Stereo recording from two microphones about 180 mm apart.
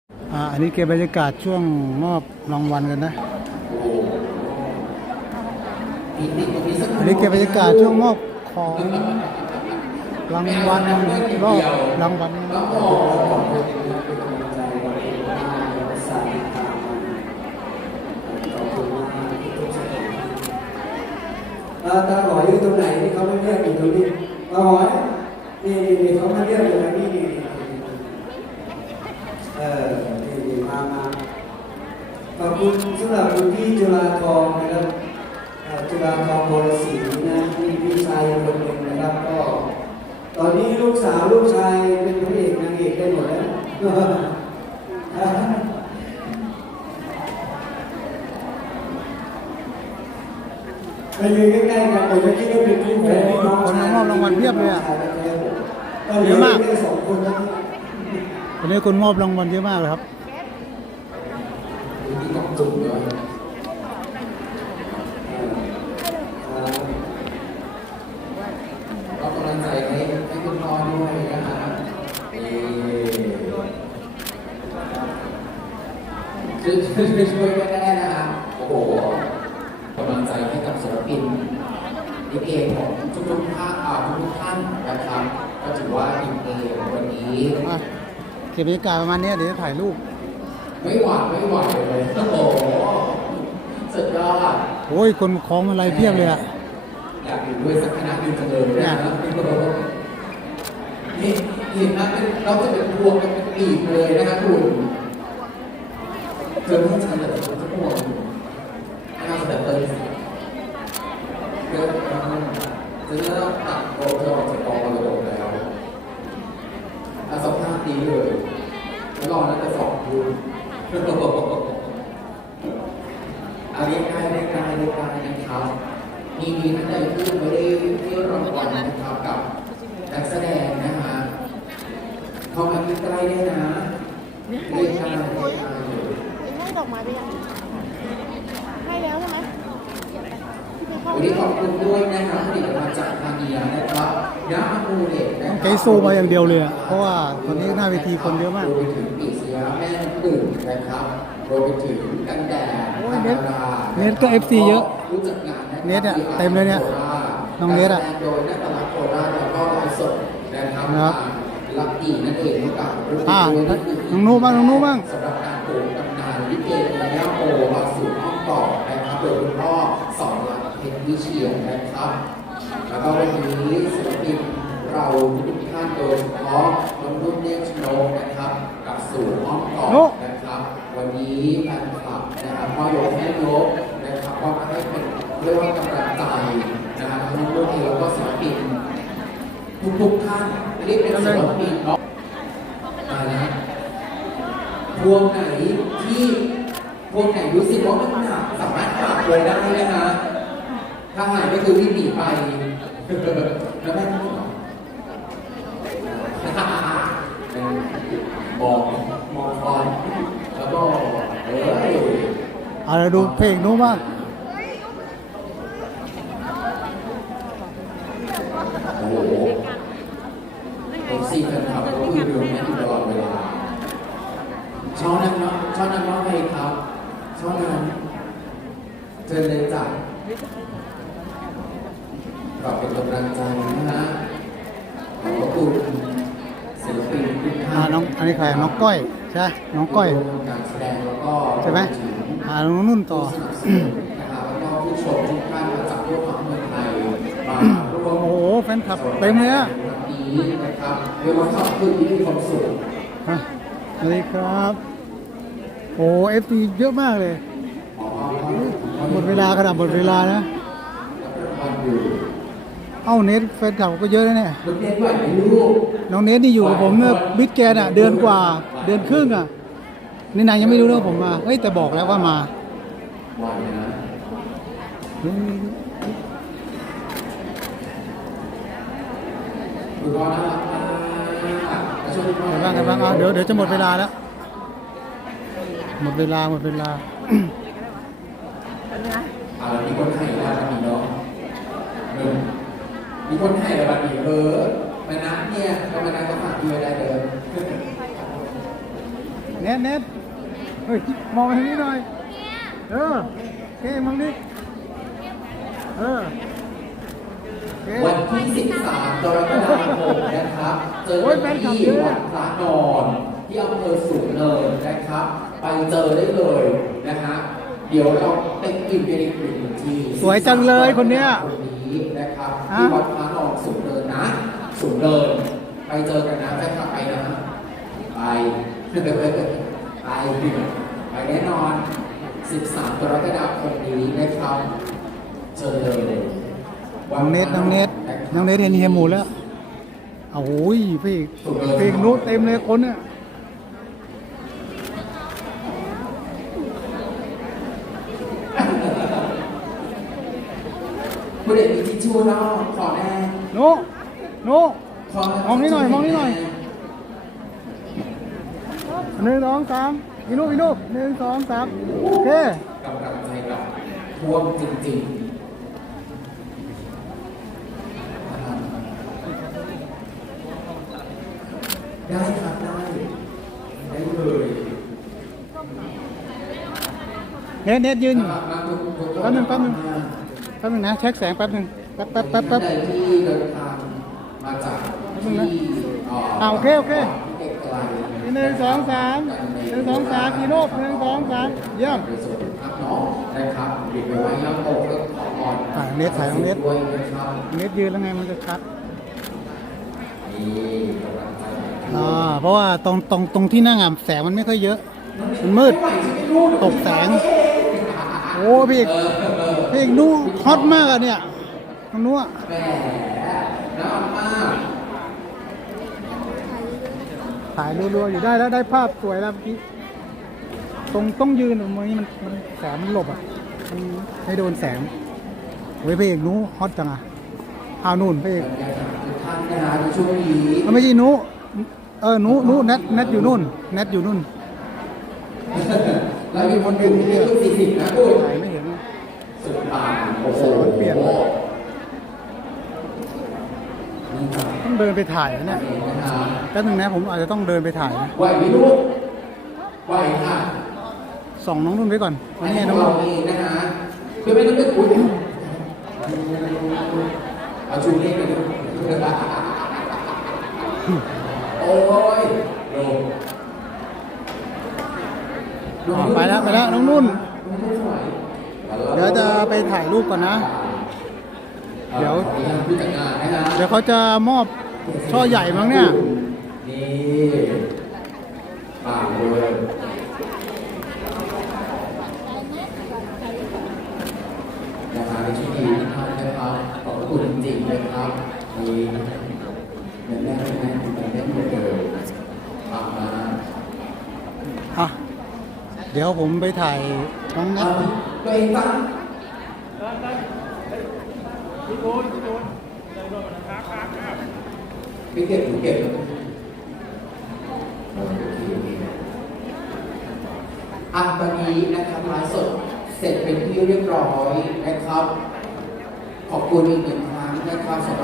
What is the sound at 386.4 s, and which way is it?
Speech, 10° right (ahead or behind).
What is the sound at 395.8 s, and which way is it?
Speech, 15° right (ahead or behind).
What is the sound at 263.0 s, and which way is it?
A man's voice, 15° right (ahead or behind).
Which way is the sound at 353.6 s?
5° right (ahead or behind).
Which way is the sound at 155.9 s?
15° right (ahead or behind).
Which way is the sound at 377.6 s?
5° right (ahead or behind).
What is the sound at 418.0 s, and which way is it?
Speech, 20° right (ahead or behind).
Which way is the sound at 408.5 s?
15° right (ahead or behind).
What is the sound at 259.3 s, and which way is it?
A man's voice, 20° right (ahead or behind).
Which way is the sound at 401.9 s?
15° right (ahead or behind).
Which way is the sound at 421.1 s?
5° right (ahead or behind).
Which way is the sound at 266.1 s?
25° right (ahead or behind).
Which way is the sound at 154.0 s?
30° right (ahead or behind).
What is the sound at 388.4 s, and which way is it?
Speech, 5° right (ahead or behind).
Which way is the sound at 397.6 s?
15° right (ahead or behind).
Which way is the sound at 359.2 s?
10° right (ahead or behind).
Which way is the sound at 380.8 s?
10° right (ahead or behind).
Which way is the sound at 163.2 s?
20° right (ahead or behind).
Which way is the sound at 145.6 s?
15° right (ahead or behind).